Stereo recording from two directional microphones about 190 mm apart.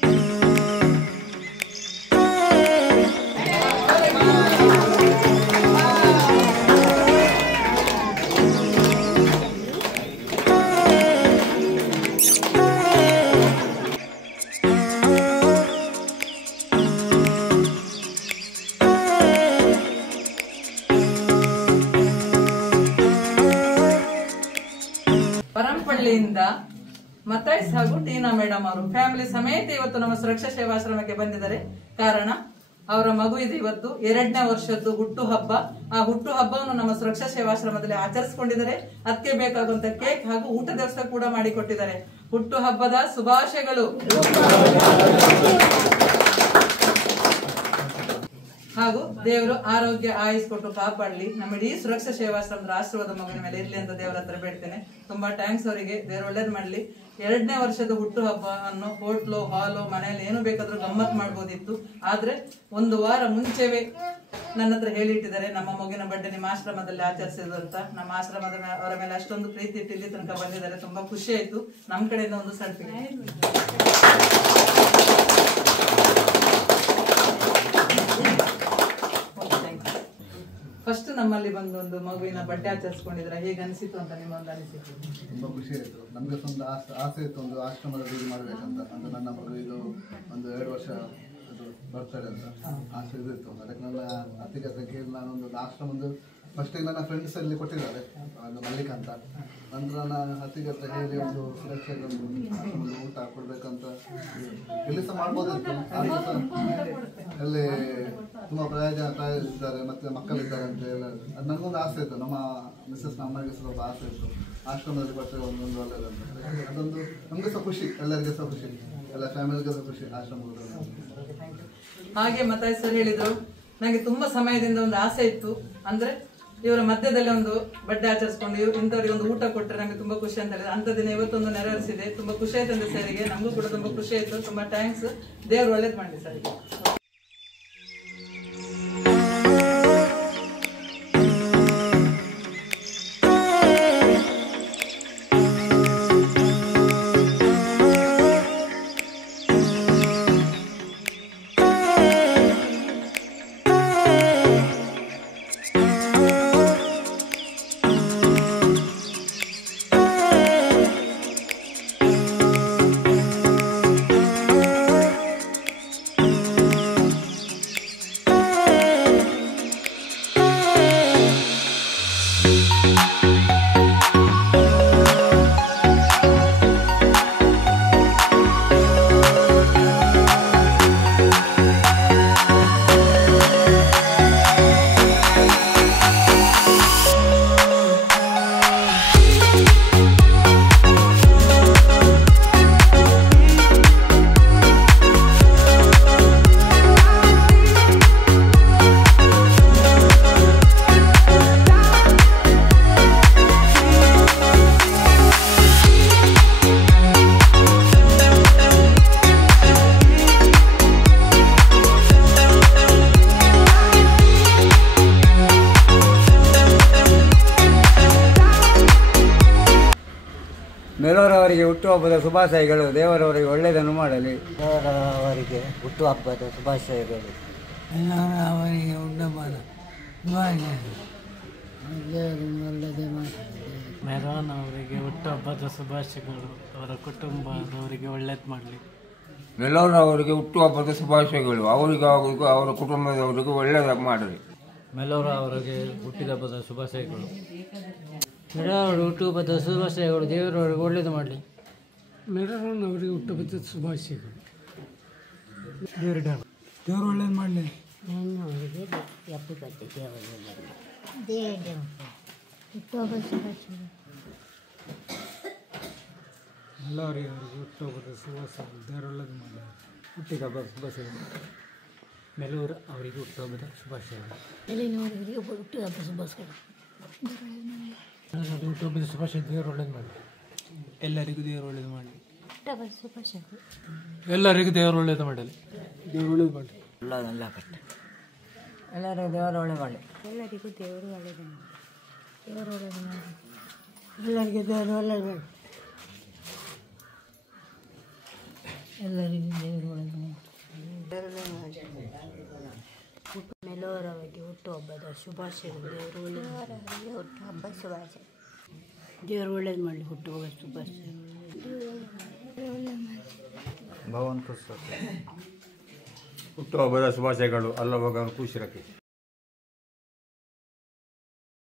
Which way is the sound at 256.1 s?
10° left (ahead or behind).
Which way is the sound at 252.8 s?
15° left (ahead or behind).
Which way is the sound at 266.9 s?
15° left (ahead or behind).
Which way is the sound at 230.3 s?
15° left (ahead or behind).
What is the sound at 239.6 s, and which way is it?
A man's voice, 15° left (ahead or behind).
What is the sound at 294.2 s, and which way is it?
A man's voice, 15° left (ahead or behind).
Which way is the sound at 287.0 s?
10° left (ahead or behind).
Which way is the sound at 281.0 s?
10° left (ahead or behind).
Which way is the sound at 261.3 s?
15° left (ahead or behind).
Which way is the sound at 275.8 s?
5° left (ahead or behind).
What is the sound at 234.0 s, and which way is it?
A man's voice, 10° left (ahead or behind).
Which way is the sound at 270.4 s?
10° left (ahead or behind).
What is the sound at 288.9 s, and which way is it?
A man's voice, 10° left (ahead or behind).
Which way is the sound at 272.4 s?
10° left (ahead or behind).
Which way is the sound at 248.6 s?
15° left (ahead or behind).